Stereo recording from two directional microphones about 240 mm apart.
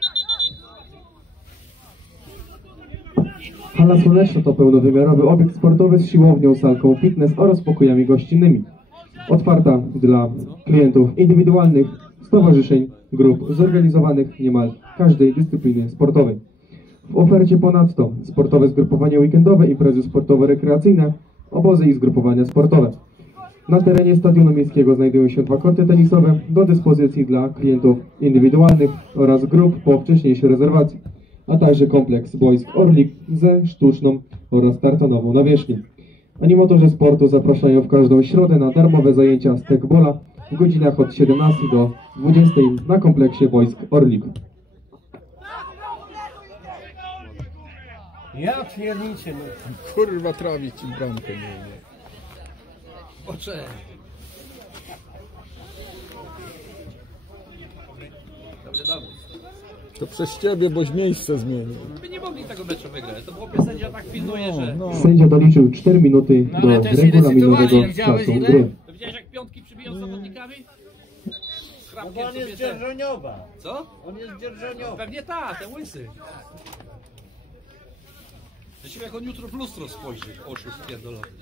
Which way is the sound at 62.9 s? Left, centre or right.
Centre.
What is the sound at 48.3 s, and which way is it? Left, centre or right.
Speech, left.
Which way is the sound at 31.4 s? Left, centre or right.
Right.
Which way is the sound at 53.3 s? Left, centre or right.
Centre.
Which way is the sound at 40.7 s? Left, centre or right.
Centre.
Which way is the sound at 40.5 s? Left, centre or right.
Centre.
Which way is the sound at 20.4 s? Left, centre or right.
Centre.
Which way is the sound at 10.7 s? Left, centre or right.
Centre.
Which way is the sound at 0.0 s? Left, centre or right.
Centre.